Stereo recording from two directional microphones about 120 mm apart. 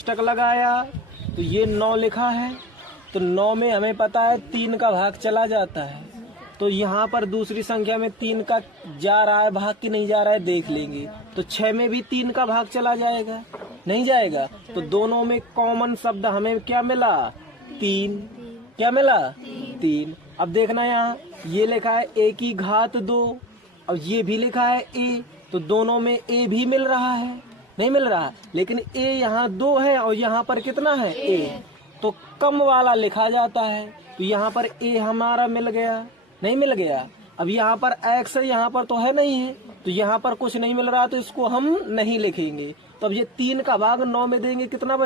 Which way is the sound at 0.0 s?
45° right (ahead or behind).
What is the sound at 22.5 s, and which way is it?
Speech, 45° right (ahead or behind).